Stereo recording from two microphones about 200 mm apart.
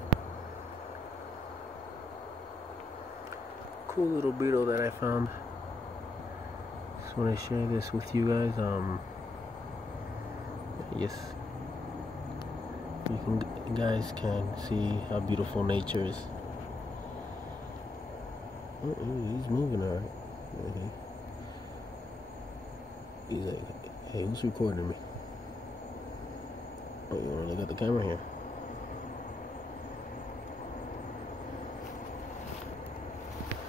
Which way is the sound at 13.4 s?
20° right (ahead or behind).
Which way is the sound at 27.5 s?
20° right (ahead or behind).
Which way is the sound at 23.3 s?
20° left (ahead or behind).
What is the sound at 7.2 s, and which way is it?
Speech, 15° right (ahead or behind).